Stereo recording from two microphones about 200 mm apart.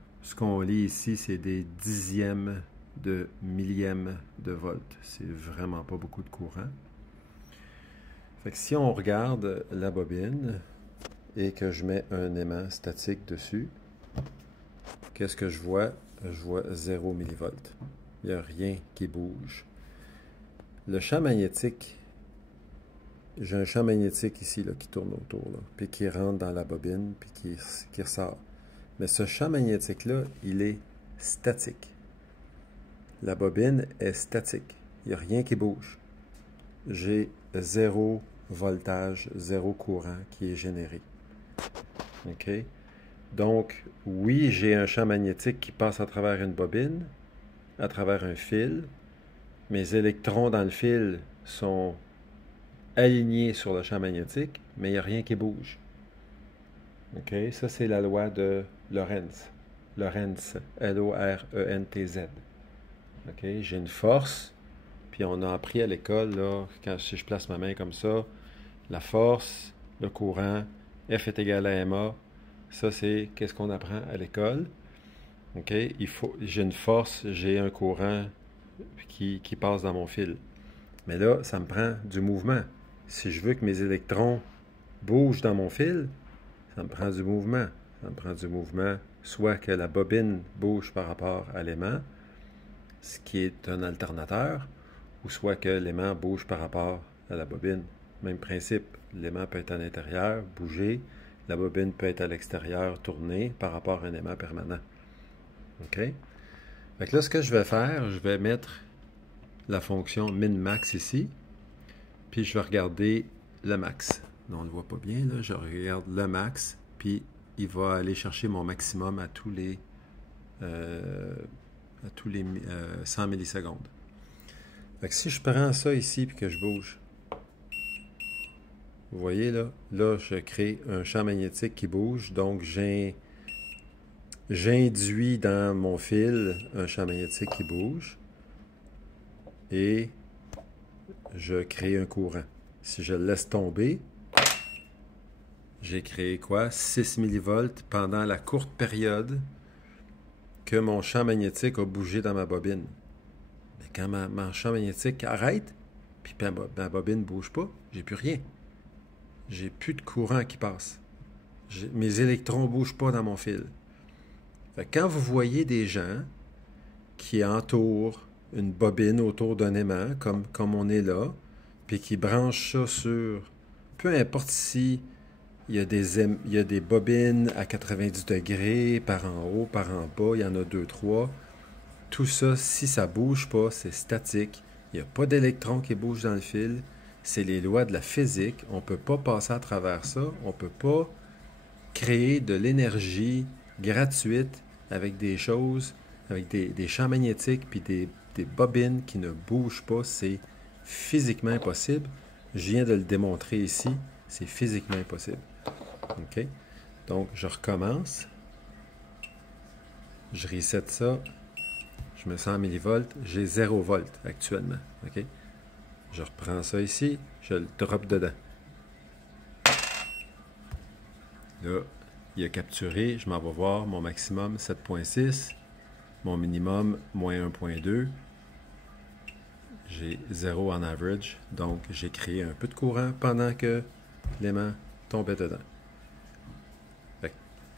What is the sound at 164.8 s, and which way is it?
Speech, 5° right (ahead or behind).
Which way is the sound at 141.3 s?
10° right (ahead or behind).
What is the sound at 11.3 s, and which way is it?
Speech, 15° right (ahead or behind).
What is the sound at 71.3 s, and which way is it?
Speech, 5° right (ahead or behind).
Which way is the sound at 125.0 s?
15° right (ahead or behind).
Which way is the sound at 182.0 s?
Centre (ahead or behind).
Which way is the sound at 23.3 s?
15° right (ahead or behind).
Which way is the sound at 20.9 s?
10° right (ahead or behind).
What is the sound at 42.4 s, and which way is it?
Speech, 15° right (ahead or behind).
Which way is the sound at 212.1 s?
5° right (ahead or behind).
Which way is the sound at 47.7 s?
15° right (ahead or behind).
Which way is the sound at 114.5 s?
10° left (ahead or behind).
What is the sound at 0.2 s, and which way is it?
Speech, 10° left (ahead or behind).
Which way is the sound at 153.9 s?
Centre (ahead or behind).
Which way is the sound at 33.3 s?
10° right (ahead or behind).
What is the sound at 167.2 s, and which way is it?
Speech, centre (ahead or behind).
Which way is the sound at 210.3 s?
5° right (ahead or behind).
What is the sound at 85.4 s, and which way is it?
Speech, 15° right (ahead or behind).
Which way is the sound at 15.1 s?
10° right (ahead or behind).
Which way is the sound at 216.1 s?
5° right (ahead or behind).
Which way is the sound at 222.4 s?
5° right (ahead or behind).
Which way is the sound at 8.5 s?
10° left (ahead or behind).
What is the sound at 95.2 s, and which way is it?
Speech, 15° right (ahead or behind).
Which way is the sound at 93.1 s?
15° right (ahead or behind).